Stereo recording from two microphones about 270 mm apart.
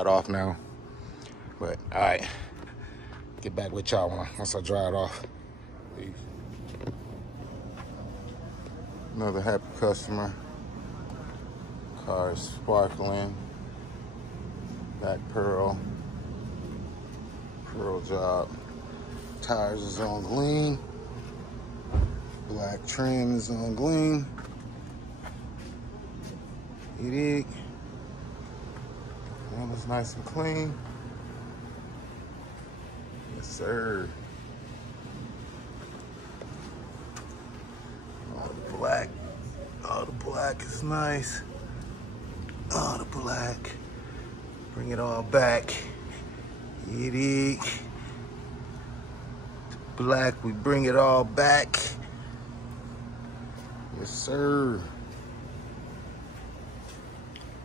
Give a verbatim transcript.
off now. But all right, get back with y'all once I dry it off. Peace. Another happy customer. Car is sparkling. Back pearl. Pearl job. Tires is on gleam. Black trim is on gleam. You dig? One is nice and clean. Yes, sir. Oh, the black. Oh, the black is nice. Oh, the black. Bring it all back. You dig? The black, we bring it all back. Yes, sir.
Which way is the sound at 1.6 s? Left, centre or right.
Centre.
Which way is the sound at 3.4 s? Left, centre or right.
Centre.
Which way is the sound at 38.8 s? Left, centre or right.
Centre.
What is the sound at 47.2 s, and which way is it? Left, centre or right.
Speech, centre.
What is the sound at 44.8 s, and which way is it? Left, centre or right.
Speech, centre.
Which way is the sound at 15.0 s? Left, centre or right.
Centre.